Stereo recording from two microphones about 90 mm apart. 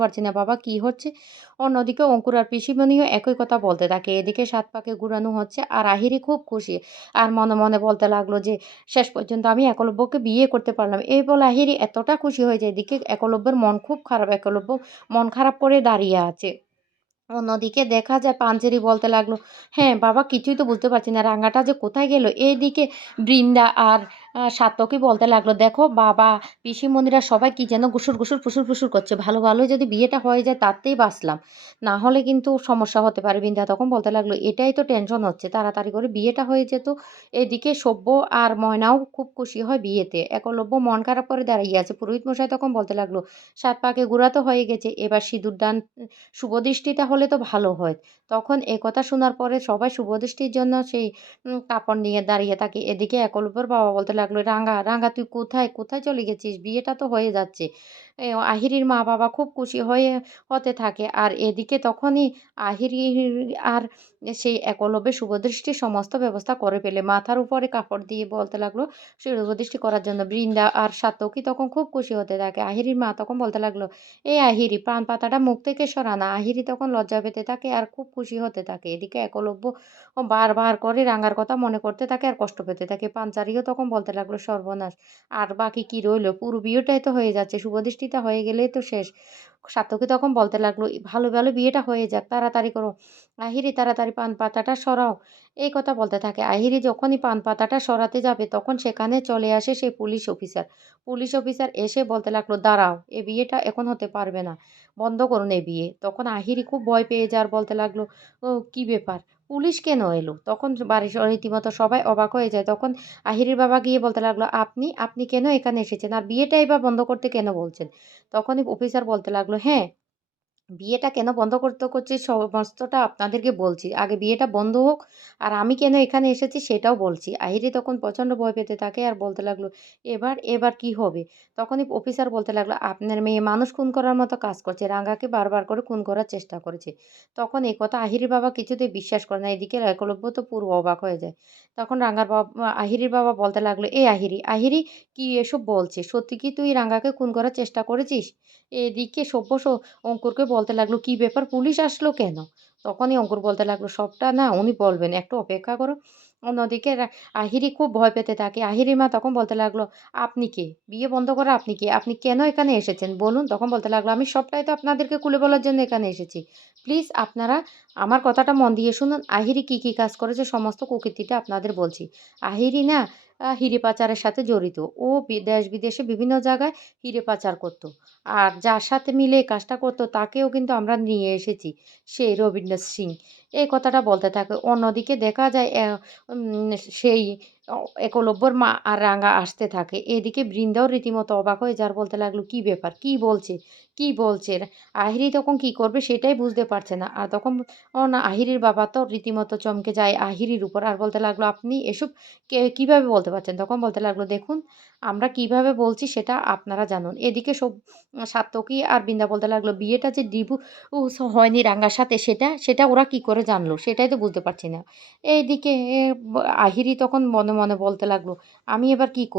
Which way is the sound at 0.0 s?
50° right (ahead or behind).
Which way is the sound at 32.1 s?
55° right (ahead or behind).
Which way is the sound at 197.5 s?
35° right (ahead or behind).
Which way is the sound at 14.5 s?
35° right (ahead or behind).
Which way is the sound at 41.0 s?
45° right (ahead or behind).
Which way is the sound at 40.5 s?
35° right (ahead or behind).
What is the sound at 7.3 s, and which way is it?
Speech, 40° right (ahead or behind).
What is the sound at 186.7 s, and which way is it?
Speech, 50° right (ahead or behind).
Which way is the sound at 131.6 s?
35° right (ahead or behind).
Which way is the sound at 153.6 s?
40° right (ahead or behind).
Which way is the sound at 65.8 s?
40° right (ahead or behind).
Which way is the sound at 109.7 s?
45° right (ahead or behind).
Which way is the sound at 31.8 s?
40° right (ahead or behind).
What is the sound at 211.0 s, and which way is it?
A woman's voice, 80° right.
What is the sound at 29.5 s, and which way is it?
A woman's voice, 55° right (ahead or behind).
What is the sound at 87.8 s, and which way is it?
A woman's voice, 45° right (ahead or behind).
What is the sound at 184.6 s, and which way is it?
Speech, 30° right (ahead or behind).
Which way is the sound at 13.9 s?
50° right (ahead or behind).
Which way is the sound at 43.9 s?
45° right (ahead or behind).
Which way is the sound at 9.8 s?
45° right (ahead or behind).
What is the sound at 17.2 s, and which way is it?
Speech, 45° right (ahead or behind).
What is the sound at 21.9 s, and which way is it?
A woman's voice, 55° right (ahead or behind).